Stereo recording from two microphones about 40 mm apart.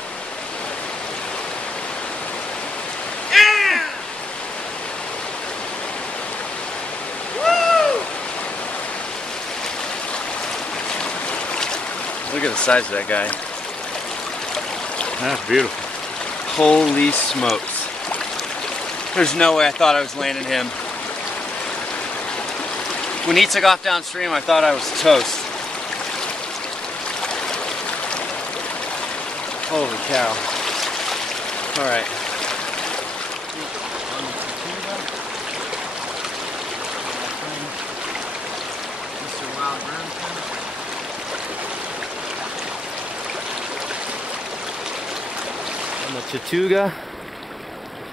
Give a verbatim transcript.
Look at the size of that guy. That's beautiful. Holy smokes. There's no way I thought I was landing him. When he took off downstream, I thought I was toast. Holy cow. Alright. Mister Wild Brownson. On the Chattooga.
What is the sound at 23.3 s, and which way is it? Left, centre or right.
Speech, centre.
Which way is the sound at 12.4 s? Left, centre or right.
Left.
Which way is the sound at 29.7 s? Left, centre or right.
Centre.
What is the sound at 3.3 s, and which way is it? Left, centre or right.
Cat, centre.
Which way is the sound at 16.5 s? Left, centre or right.
Centre.